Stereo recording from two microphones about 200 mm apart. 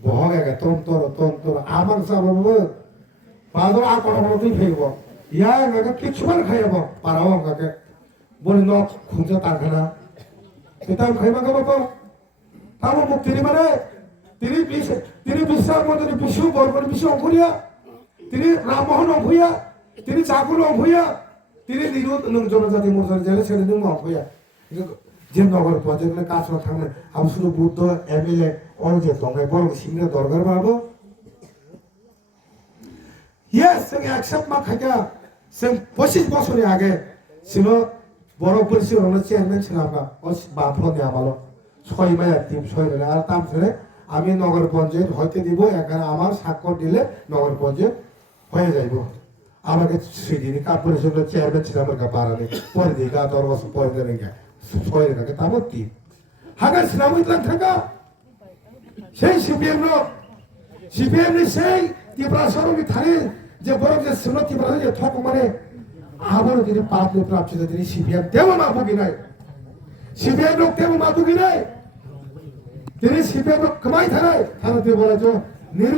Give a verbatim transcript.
ভগাকে তন্তর তন্তর আমার চাবো বাজার আকড় তুই ফেকব ইয়া আমাকে কিছুমান খাইব পারাও আমাকে বলি ন খুঁজে তাখানা সেটাও খাইবাকে বাবা তাও মুখ তিনি মানে তিনি তিনি বিশ্বাস মধ্যে বিশু বরবর বিশু অঙ্কুরিয়া তিনি রামমোহন অভুয়া তিনি চাকুর অভুয়া তিনি নিরুদ জনজাতি মোর্চার জেলে ছেড়ে নিম অভুয়া যে নগর পর্যটনে কাজ থাকলে আমি শুধু বুদ্ধ এম এল এ অল যে দঙ্গায় বড় সিংহের দরকার পাবো ইয়েস जों एक्सेप्ट मा खायगा जों पच्चीस বছরनि आगे ছিল বড় পরিষদের চেয়ারম্যান ছিলাম না বাফলনি আমালো ছয় মায়া টিম ছয় রে আর তাম ছেড়ে আমি নগর পঞ্চায়েত হইতে দিব এখানে আমার স্বাক্ষর দিলে নগর পঞ্চায়েত হয়ে যাইব আমাকে সেদিন কার্পোরেশনের চেয়ারম্যান ছিলাম না পারানে পরে দিকে দশ বছর পরে দেন গে ছয় রে তাম টিম হাগা ছিলাম ইতলান থাকা সেই সিপিএম র সিপিএম নি সেই ত্রিপুরা সরবি থানে যে বড় যে সুনত ত্রিপুরা যে ঠক মানে আবার তিনি পাপ নে প্রাপ্ত তিনি সিপিএম দেব মাপু কি নাই সিপিএম লোক দেব মাপু কি নাই তিনি সিপিএম লোক কমাই থাকে থানা তে বলে যে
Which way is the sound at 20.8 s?
35° left (ahead or behind).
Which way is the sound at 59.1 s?
65° left (ahead or behind).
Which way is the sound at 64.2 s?
65° left (ahead or behind).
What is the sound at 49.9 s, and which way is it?
Speech, 35° left (ahead or behind).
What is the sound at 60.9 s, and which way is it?
A man's voice, 65° left (ahead or behind).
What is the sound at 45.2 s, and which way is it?
Speech, 40° left (ahead or behind).